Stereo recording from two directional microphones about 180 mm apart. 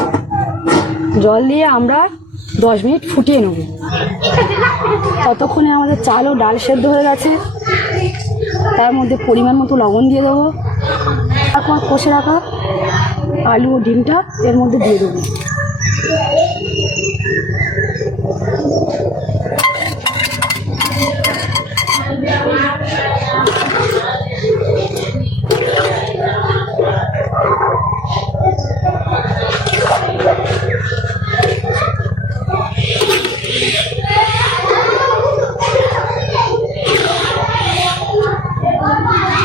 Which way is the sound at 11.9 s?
30° left (ahead or behind).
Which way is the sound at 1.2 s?
35° left (ahead or behind).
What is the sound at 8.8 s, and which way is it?
A woman's voice, 35° left (ahead or behind).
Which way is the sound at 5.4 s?
30° left (ahead or behind).